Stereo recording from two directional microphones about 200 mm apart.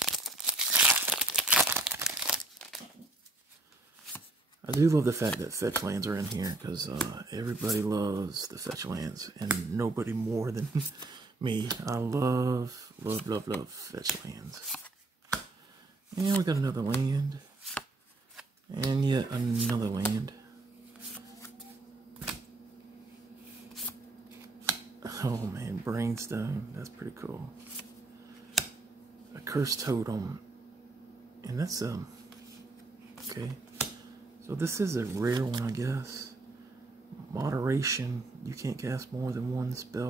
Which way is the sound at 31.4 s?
15° right (ahead or behind).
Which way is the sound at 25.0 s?
15° right (ahead or behind).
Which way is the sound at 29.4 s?
15° right (ahead or behind).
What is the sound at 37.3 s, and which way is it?
Speech, 15° right (ahead or behind).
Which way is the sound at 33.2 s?
20° right (ahead or behind).